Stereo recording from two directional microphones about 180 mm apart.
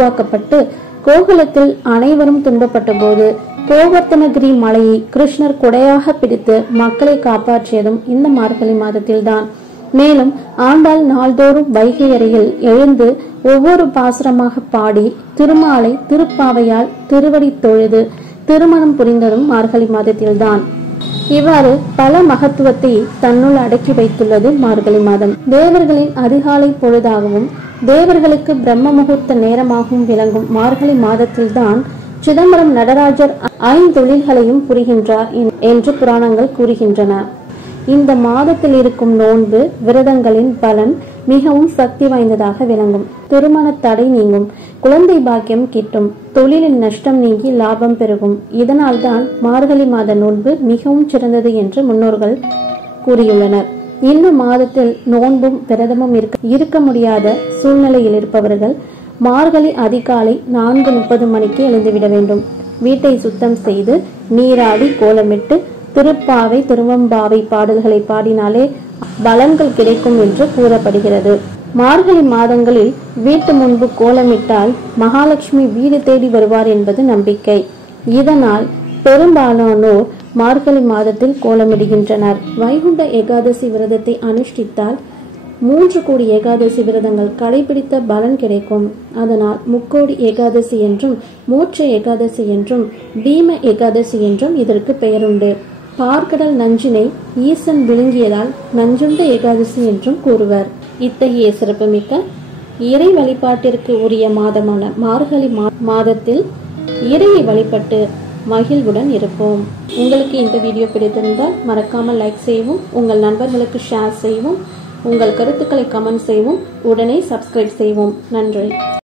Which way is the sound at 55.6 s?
10° right (ahead or behind).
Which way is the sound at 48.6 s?
10° right (ahead or behind).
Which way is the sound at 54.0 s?
10° right (ahead or behind).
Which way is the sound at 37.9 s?
10° right (ahead or behind).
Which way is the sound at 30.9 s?
15° right (ahead or behind).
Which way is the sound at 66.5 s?
10° right (ahead or behind).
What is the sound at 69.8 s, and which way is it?
Speech, 15° right (ahead or behind).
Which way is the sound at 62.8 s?
10° right (ahead or behind).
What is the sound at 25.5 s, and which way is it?
A woman's voice, 15° right (ahead or behind).